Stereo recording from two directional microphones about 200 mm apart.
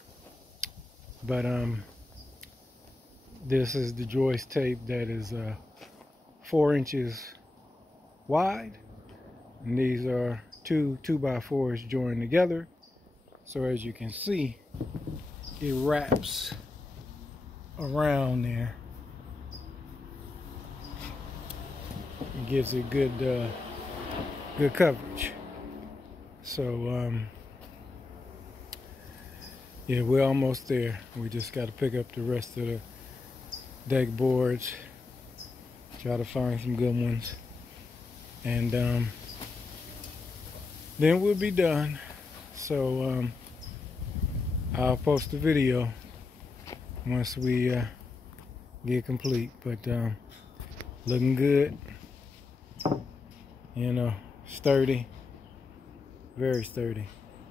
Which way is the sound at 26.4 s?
20° right (ahead or behind).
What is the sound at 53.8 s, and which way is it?
Speech, 5° right (ahead or behind).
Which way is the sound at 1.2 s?
Centre (ahead or behind).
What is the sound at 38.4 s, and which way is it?
Speech, 5° right (ahead or behind).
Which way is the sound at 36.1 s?
Centre (ahead or behind).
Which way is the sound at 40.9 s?
5° right (ahead or behind).